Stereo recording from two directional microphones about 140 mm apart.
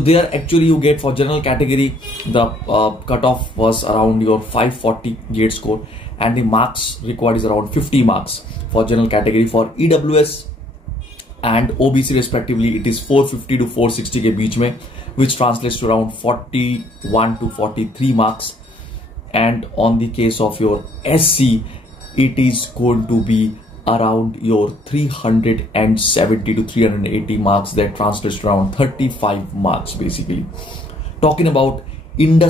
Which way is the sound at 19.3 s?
45° left (ahead or behind).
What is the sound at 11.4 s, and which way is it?
Speech, 40° left (ahead or behind).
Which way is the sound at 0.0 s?
45° left (ahead or behind).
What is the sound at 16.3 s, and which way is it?
Speech, 40° left (ahead or behind).